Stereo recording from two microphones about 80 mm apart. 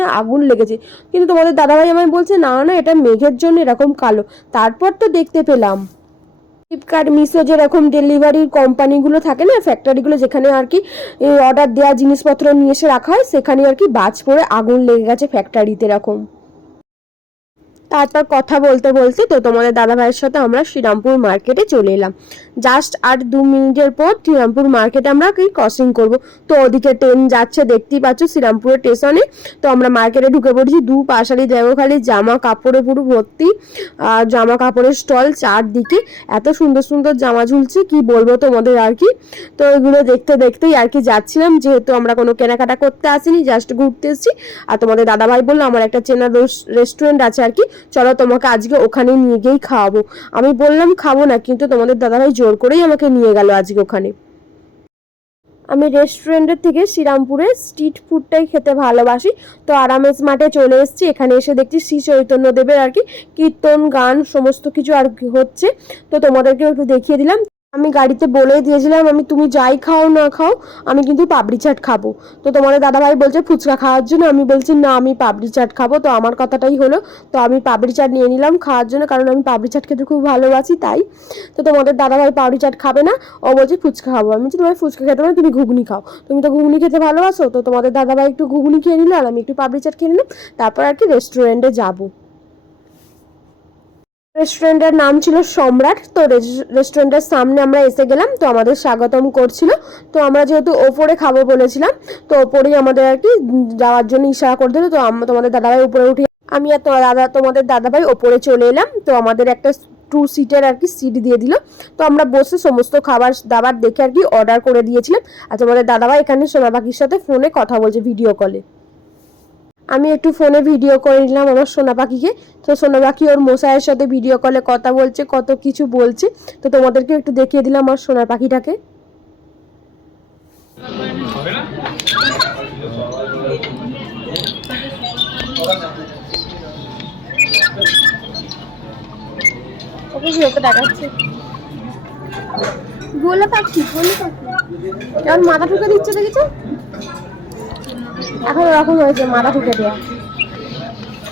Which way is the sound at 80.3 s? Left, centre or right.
Left.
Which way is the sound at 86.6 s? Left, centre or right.
Left.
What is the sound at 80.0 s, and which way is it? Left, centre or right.
A woman's voice, left.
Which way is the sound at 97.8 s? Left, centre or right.
Left.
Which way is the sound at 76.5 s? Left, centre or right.
Left.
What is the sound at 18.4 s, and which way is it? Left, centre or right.
Speech, left.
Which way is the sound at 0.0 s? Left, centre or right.
Left.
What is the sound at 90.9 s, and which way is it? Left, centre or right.
Speech, left.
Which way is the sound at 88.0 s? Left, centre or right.
Left.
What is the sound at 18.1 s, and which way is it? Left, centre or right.
Speech, left.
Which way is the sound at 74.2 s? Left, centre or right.
Left.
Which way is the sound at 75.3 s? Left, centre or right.
Left.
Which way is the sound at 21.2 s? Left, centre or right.
Left.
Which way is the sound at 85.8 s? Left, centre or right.
Left.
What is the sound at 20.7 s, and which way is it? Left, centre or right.
Speech, left.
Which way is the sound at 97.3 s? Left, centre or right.
Left.